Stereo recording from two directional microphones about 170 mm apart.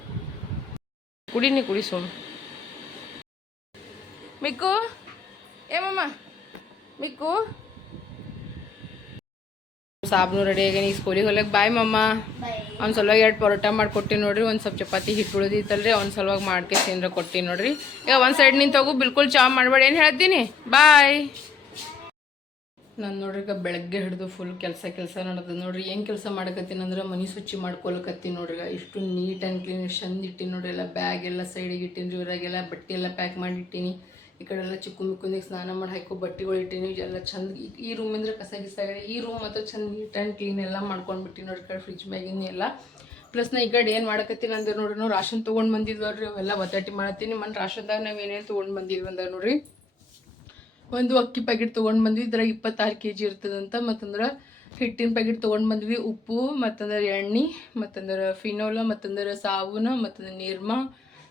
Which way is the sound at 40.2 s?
10° left (ahead or behind).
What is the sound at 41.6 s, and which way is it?
A woman's voice, 15° left (ahead or behind).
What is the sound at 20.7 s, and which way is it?
Speech, centre (ahead or behind).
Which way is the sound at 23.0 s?
Centre (ahead or behind).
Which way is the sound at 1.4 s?
Centre (ahead or behind).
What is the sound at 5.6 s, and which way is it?
A woman's voice, 20° right (ahead or behind).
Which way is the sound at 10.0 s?
5° left (ahead or behind).